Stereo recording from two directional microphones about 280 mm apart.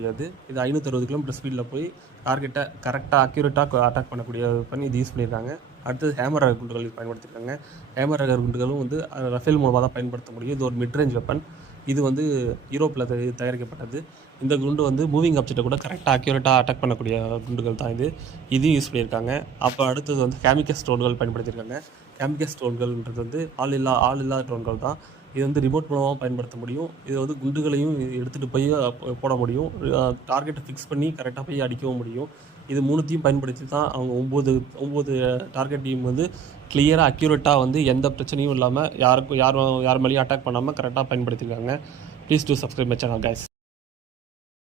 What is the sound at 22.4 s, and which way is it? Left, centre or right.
Speech, centre.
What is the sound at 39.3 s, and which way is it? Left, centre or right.
Speech, centre.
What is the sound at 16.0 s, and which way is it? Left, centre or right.
Speech, centre.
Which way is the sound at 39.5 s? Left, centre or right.
Centre.